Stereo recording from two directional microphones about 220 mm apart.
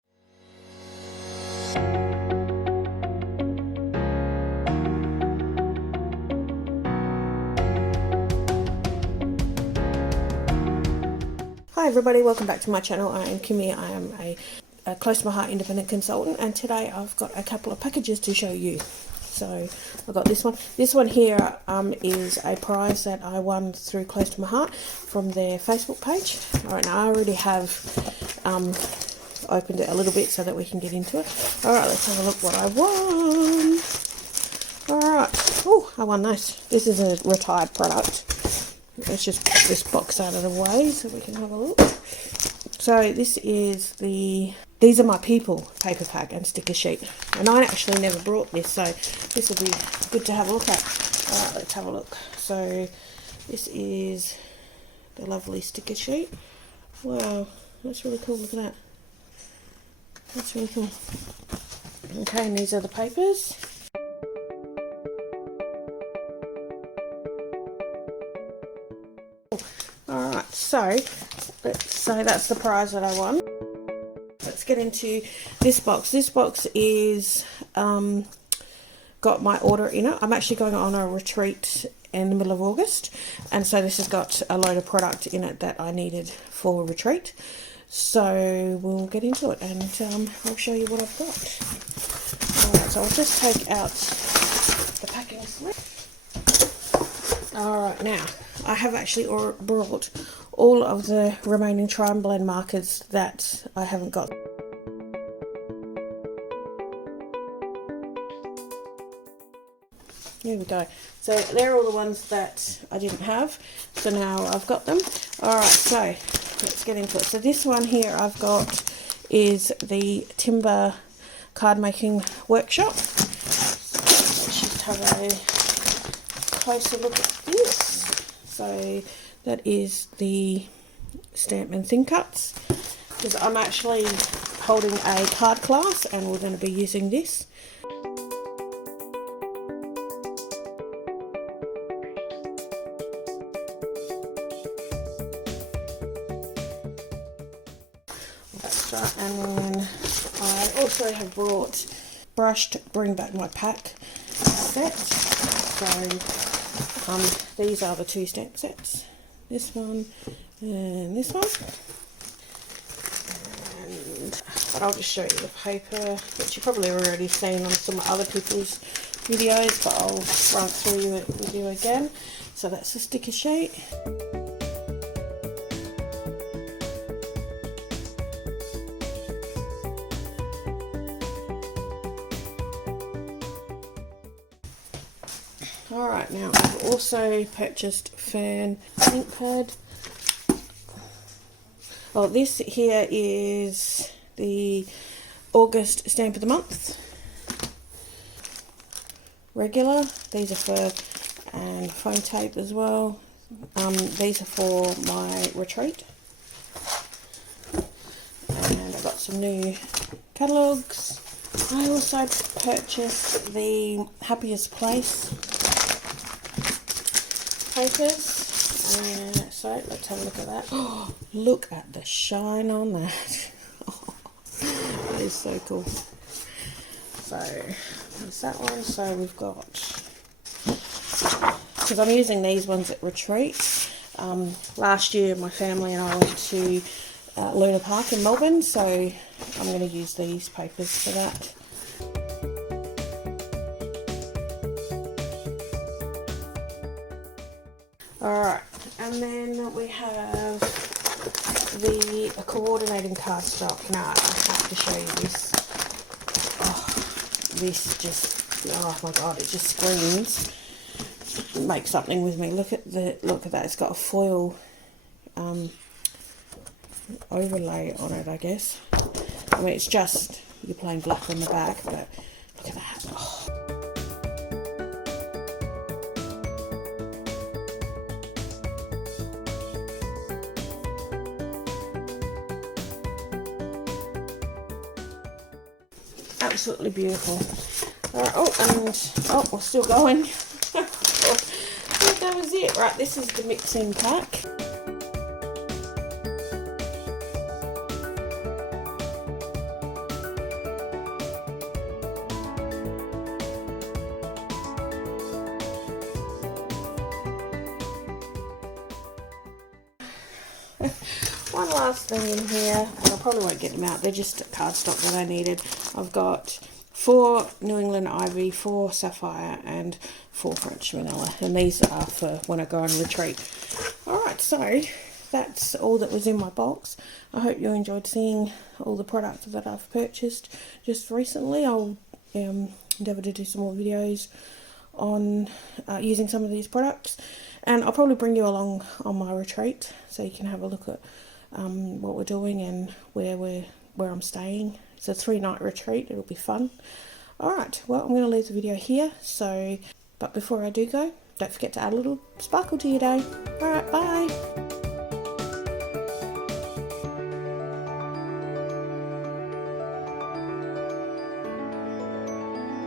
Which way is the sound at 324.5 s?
45° right (ahead or behind).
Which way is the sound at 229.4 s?
30° right (ahead or behind).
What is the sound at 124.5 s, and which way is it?
Clip-clop, centre (ahead or behind).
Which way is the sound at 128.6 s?
30° right (ahead or behind).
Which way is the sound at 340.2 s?
30° right (ahead or behind).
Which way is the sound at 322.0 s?
30° right (ahead or behind).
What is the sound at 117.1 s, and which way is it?
Speech, 30° right (ahead or behind).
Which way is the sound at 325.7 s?
30° right (ahead or behind).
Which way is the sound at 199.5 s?
35° right (ahead or behind).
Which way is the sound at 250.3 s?
15° right (ahead or behind).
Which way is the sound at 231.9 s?
30° right (ahead or behind).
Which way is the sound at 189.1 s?
15° right (ahead or behind).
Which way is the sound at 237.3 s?
30° right (ahead or behind).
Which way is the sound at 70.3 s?
Centre (ahead or behind).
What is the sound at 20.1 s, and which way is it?
Speech, 25° right (ahead or behind).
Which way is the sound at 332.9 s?
30° right (ahead or behind).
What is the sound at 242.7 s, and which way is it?
Music, centre (ahead or behind).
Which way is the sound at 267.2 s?
40° right (ahead or behind).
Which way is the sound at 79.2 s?
35° right (ahead or behind).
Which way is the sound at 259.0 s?
35° right (ahead or behind).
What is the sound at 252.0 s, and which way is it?
Speech, 15° right (ahead or behind).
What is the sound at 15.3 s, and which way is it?
Speech, 25° right (ahead or behind).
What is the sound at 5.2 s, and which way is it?
Music, centre (ahead or behind).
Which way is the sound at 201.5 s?
30° right (ahead or behind).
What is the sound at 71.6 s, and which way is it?
Speech, 15° right (ahead or behind).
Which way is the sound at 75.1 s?
30° right (ahead or behind).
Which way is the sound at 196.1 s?
30° right (ahead or behind).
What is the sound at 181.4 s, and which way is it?
Music, centre (ahead or behind).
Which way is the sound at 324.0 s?
30° right (ahead or behind).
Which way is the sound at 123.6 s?
Centre (ahead or behind).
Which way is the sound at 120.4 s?
30° right (ahead or behind).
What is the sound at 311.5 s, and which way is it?
Speech, 15° right (ahead or behind).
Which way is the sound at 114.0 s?
30° right (ahead or behind).